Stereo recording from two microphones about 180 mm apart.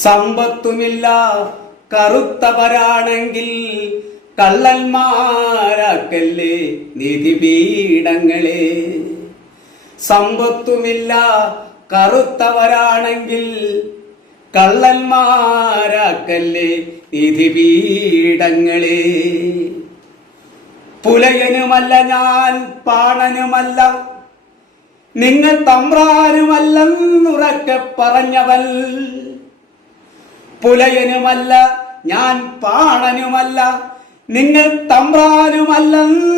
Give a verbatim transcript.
സമ്പത്തുമില്ല കറുത്തവരാണെങ്കിൽ കള്ളന്മാരാക്കല്ലേ നീതിപീഠങ്ങളെ. സമ്പത്തുമില്ല കറുത്തവരാണെങ്കിൽ കള്ളന്മാരാക്കല്ലേ നീതിപീഠങ്ങളെ. പുലയനുമല്ല ഞാൻ പാണനുമല്ല, നിങ്ങൾ തമ്പ്രാനുമല്ലെന്നുറക്കെ പറഞ്ഞവൻ. പുലയനുമല്ല ഞാൻ പാണനുമല്ല, നിങ്ങൾ തമ്പ്രാനുമല്ല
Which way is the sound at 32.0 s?
20° left (ahead or behind).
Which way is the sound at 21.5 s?
20° left (ahead or behind).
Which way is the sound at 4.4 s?
20° left (ahead or behind).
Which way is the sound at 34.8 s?
20° left (ahead or behind).